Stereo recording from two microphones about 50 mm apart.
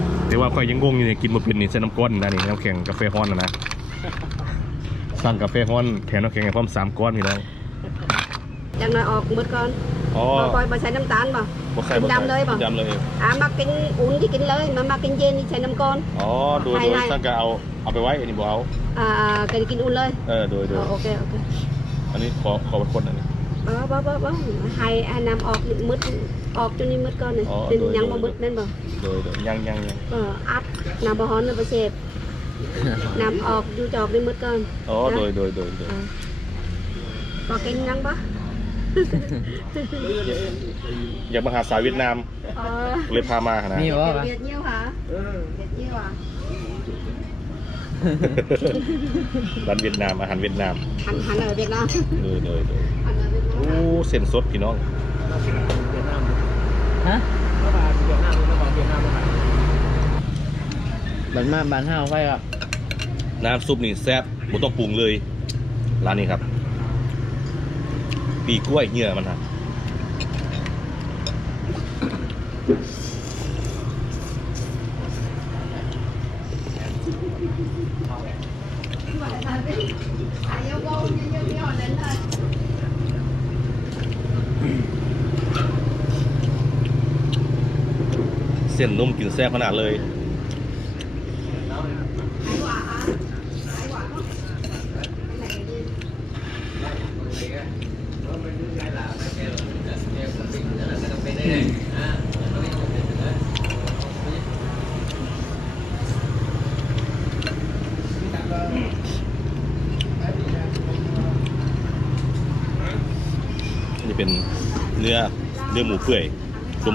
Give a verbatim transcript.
แต่ว่าใครยังงงอยู่เนี่ยกินมาเป็นนี่ใส่น้ำก้อนนะนี่น้ำแข็งกาแฟฮ้อนนะนะสั่งกาแฟฮ้อนแถมน้ำแข็งให้พร้อมสามก้อนพี่น้องจังหน่อยออกหมดก่อนอ๋อคอยมาใส่น้ำตาลป่ะกินดำเลยป่ะดำเลยอ่ะมากินอุ่นที่กินเลยมามากินเย็นนี่ใส่น้ำก้อนอ๋อโดยโดยสั่งก็เอาเอาไปไว้อันนี้บอกเอาอ่าก็กินอุ่นเลยเออโดยโดยโอเคโอเคอันนี้ขอขอเป็นคนอันนี้บ้าบ้าบ้าบ้าให้อันนำออกมืดออกจนนี่มืดก่อนเลยเป็นยังบ่มืดแม่นบ่โดยโดยยังยังยังเอออัดนำบ่ฮ้อนเลยไปเสพนำออกดูจอกนี่มืดก่อนอ๋อโดยโดยโดยโดยพอกินยังปะอยากมาหาสาวเวียดนามเลยพามาขนาดนี้วะเวียดเยี่ยวค่ะเวียดเยี่ยวอ่ะร้านเวียดนามอาหารเวียดนามอาหารอะไรเวียดนามเลยเลยเลยโอ้เส้นสดพี่น้องฮะบ้านมาบ้านห้าวไฟอ่ะน้ำซุปนี่แซ่บไม่ต้องปรุงเลยร้านนี้ครับปีกล้วยเนื้อมันฮะเส้นนุ่มกินแซ่บขนาดเลยนี่เป็นเนื้อเนื้อหมูเปื่อย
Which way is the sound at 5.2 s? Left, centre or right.
Right.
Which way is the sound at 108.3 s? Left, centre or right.
Centre.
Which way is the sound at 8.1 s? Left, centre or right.
Right.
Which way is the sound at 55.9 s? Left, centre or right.
Centre.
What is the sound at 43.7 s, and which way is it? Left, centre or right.
A man's voice, right.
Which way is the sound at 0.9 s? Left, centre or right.
Right.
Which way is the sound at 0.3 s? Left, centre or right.
Right.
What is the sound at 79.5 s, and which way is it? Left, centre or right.
Mouse, centre.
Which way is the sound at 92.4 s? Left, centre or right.
Right.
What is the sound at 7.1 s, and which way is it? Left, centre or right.
Speech, right.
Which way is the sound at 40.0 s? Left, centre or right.
Centre.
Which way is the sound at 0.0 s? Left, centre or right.
Right.